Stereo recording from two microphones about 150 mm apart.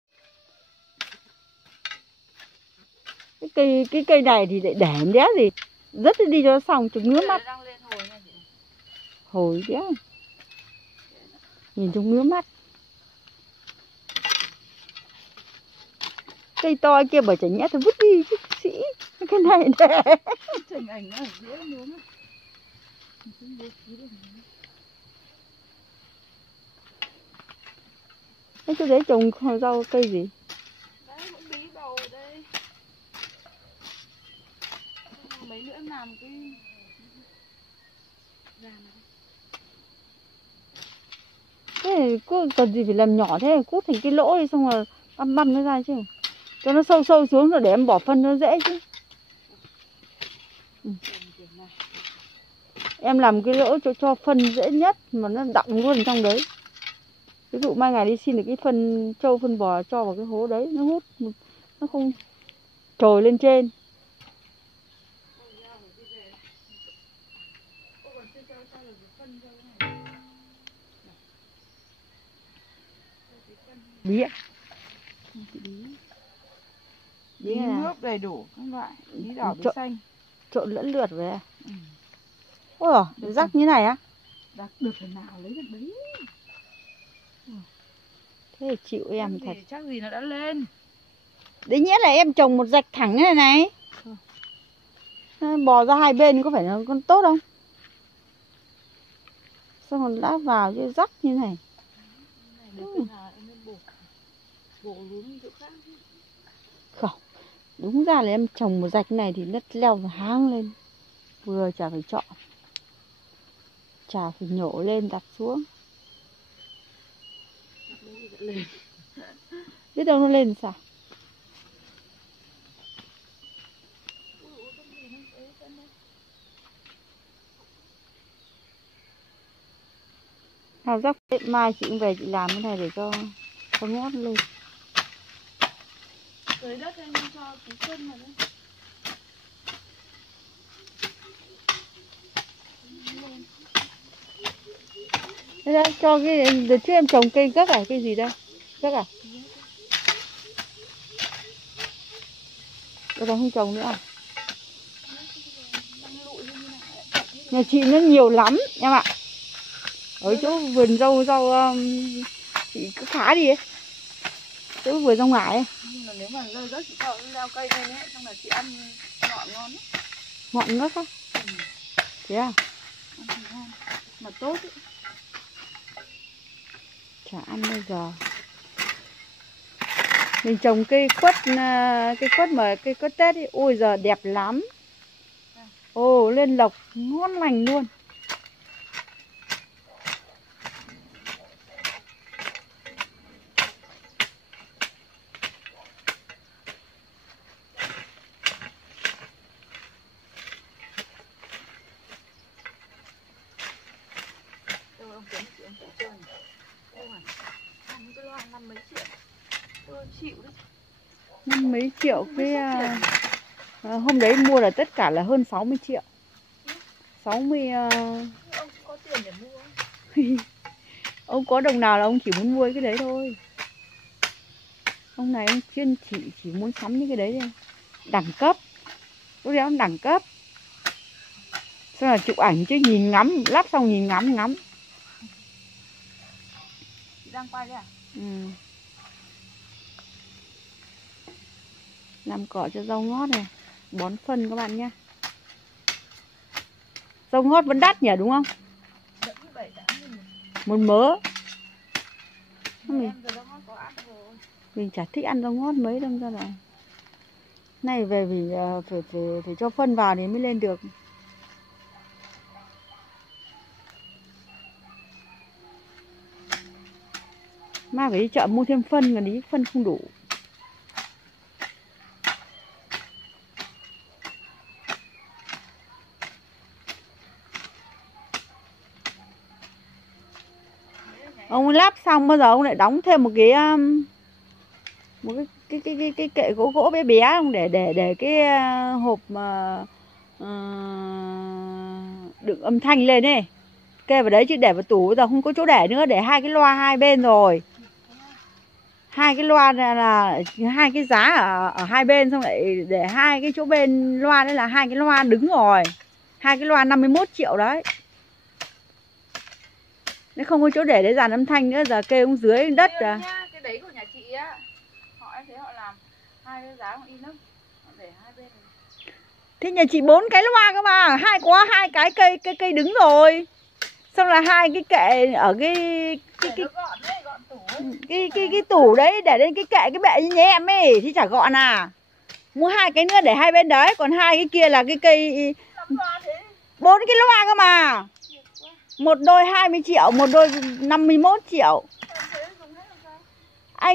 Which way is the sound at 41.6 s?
30° left (ahead or behind).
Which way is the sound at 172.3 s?
5° left (ahead or behind).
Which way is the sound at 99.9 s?
30° right (ahead or behind).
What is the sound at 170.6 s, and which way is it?
Cricket, 5° left (ahead or behind).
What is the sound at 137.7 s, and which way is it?
Speech, 10° left (ahead or behind).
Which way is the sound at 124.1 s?
35° left (ahead or behind).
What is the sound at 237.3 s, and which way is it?
Speech, 10° left (ahead or behind).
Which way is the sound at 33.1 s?
20° left (ahead or behind).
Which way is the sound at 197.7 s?
15° right (ahead or behind).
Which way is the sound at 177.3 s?
10° left (ahead or behind).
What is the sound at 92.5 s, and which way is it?
A woman's voice, 35° right (ahead or behind).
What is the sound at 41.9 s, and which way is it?
Speech, 30° right (ahead or behind).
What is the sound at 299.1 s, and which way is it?
Speech, 15° left (ahead or behind).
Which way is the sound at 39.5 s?
25° left (ahead or behind).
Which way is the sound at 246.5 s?
10° left (ahead or behind).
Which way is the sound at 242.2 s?
10° left (ahead or behind).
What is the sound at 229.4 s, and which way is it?
Chop, 15° left (ahead or behind).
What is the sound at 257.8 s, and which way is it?
Speech, 15° left (ahead or behind).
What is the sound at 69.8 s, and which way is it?
Music, 85° left.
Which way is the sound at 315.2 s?
10° left (ahead or behind).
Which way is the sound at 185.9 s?
20° left (ahead or behind).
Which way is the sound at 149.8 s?
15° left (ahead or behind).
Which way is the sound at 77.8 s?
20° left (ahead or behind).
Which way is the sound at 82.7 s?
20° right (ahead or behind).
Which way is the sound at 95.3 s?
25° right (ahead or behind).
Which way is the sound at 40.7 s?
30° left (ahead or behind).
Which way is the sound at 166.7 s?
15° left (ahead or behind).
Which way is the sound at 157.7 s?
5° right (ahead or behind).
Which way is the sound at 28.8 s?
15° right (ahead or behind).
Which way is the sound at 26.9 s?
15° left (ahead or behind).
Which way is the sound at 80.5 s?
15° right (ahead or behind).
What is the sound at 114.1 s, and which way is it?
A woman's voice, 35° right (ahead or behind).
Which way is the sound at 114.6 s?
35° right (ahead or behind).